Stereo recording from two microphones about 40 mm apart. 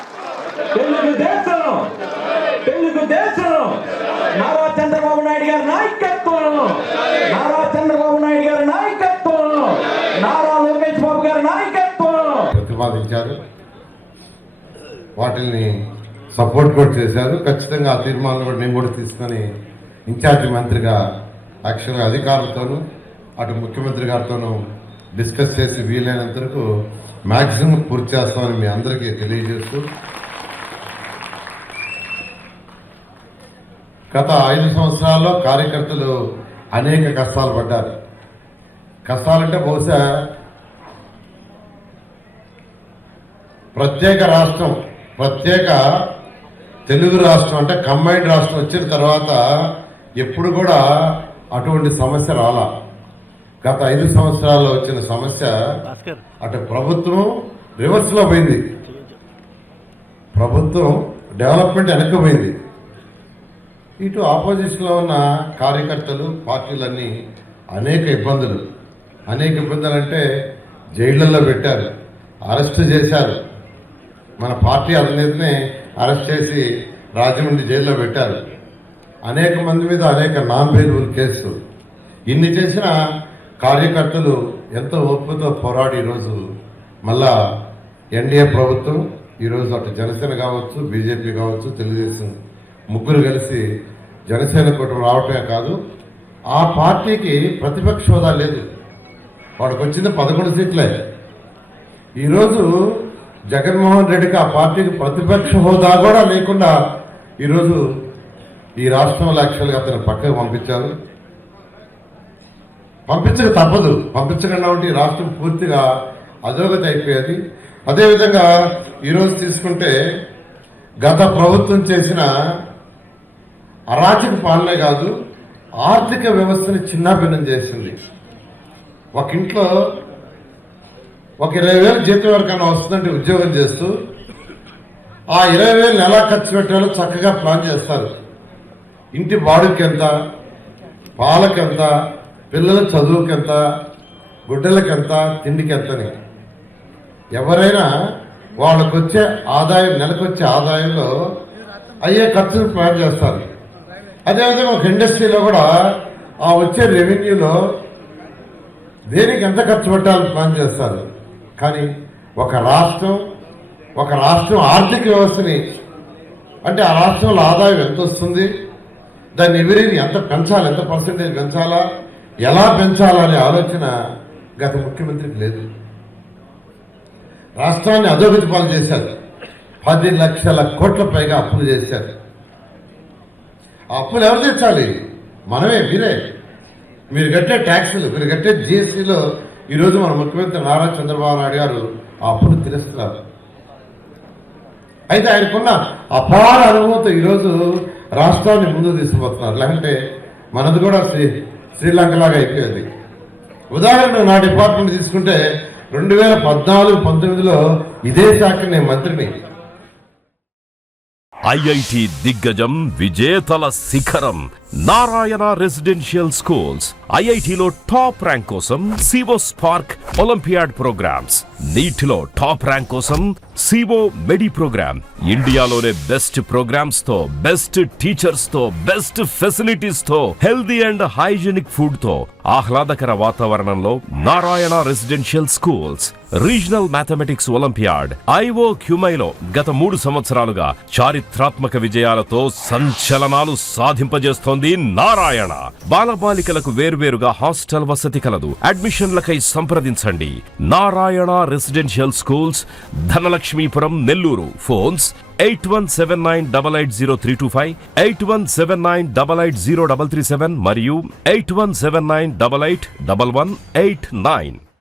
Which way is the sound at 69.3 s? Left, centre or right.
Right.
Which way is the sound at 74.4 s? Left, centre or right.
Right.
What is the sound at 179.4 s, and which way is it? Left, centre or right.
A man's voice, right.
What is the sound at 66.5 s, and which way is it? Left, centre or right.
A man's voice, right.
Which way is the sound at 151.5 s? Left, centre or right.
Right.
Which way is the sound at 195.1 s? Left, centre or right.
Right.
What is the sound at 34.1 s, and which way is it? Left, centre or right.
A man's voice, right.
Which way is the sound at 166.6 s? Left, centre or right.
Right.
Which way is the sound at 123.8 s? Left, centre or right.
Right.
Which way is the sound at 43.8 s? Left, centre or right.
Right.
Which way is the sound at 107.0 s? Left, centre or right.
Right.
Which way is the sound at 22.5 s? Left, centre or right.
Right.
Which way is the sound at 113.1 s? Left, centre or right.
Right.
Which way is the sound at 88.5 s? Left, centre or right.
Right.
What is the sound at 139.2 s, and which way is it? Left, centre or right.
A man's voice, right.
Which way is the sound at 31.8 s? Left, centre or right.
Left.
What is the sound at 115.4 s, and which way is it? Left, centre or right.
A man's voice, right.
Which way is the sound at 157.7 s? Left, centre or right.
Left.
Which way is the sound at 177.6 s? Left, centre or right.
Right.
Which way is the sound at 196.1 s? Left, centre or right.
Right.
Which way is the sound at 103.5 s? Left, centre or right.
Right.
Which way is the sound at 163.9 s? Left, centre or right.
Right.